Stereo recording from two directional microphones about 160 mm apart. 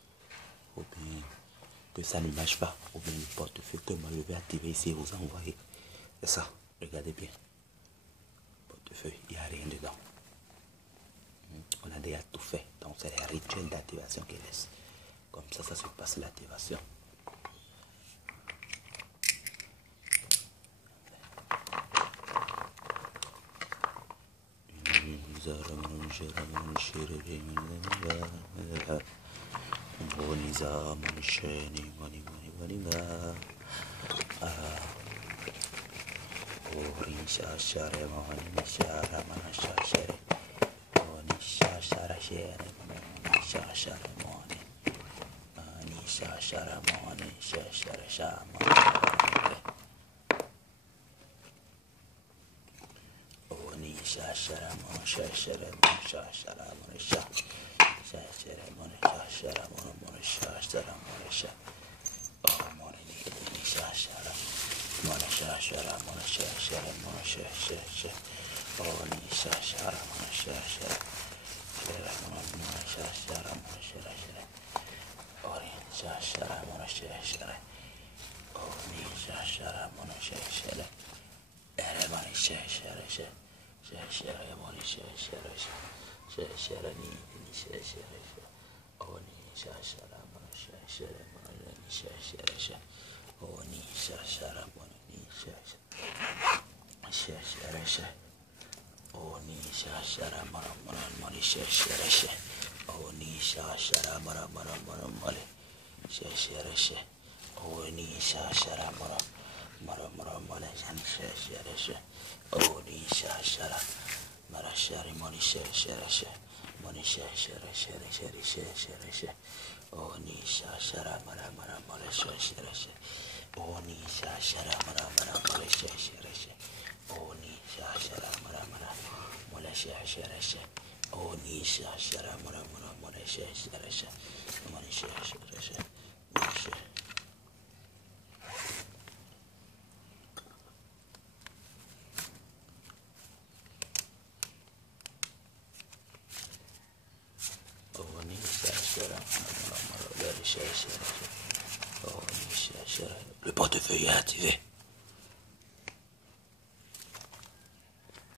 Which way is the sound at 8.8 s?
40° right (ahead or behind).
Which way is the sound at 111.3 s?
25° right (ahead or behind).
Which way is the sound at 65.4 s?
45° right (ahead or behind).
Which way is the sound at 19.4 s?
20° right (ahead or behind).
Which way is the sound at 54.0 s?
50° right (ahead or behind).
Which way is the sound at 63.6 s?
55° right (ahead or behind).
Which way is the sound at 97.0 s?
25° right (ahead or behind).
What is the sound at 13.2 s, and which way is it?
Stir, 40° right (ahead or behind).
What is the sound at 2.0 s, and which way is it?
Speech, 35° right (ahead or behind).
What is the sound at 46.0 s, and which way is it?
Speech, 60° right (ahead or behind).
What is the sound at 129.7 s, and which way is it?
Speech, 45° right (ahead or behind).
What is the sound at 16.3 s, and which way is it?
Stir, 45° right (ahead or behind).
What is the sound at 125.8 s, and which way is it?
Speech, 45° right (ahead or behind).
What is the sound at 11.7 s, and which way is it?
Speech, 40° right (ahead or behind).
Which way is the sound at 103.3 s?
40° right (ahead or behind).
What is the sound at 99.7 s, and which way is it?
Speech, 30° right (ahead or behind).